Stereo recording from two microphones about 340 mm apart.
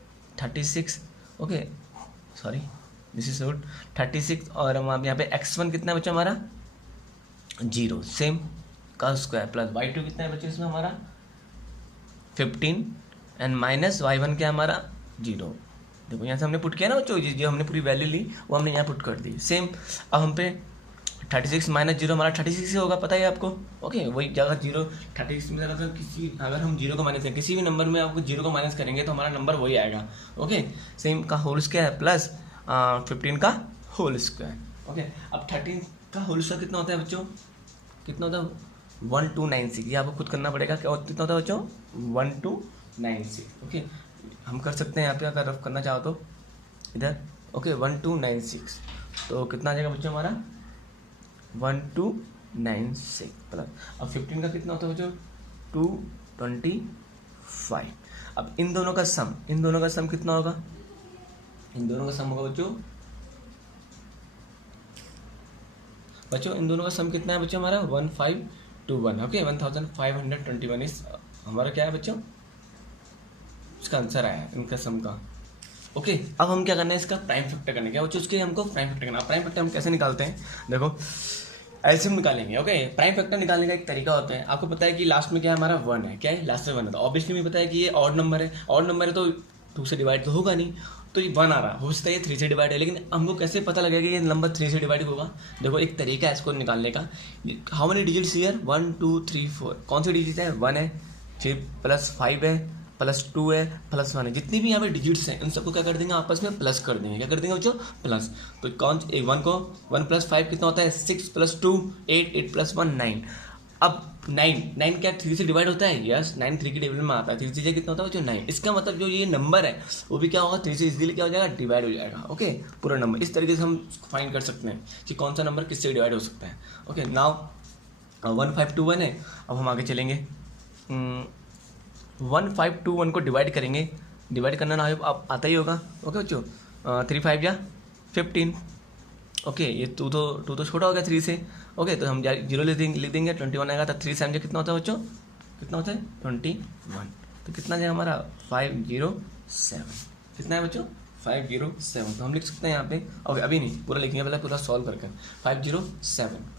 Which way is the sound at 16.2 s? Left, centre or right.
Centre.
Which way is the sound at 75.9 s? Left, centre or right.
Centre.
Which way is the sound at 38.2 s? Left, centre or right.
Centre.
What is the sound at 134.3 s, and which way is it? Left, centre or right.
Speech, centre.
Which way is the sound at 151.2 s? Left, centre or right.
Centre.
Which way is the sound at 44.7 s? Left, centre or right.
Centre.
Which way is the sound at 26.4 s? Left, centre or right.
Centre.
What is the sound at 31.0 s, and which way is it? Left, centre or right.
Speech, centre.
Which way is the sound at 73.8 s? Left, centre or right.
Centre.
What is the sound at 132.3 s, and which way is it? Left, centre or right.
Speech, centre.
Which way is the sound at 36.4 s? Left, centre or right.
Centre.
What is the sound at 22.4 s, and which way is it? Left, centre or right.
Speech, centre.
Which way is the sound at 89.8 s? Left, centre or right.
Centre.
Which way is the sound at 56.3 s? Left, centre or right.
Centre.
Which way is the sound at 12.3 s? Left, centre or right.
Centre.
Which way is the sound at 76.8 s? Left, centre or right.
Centre.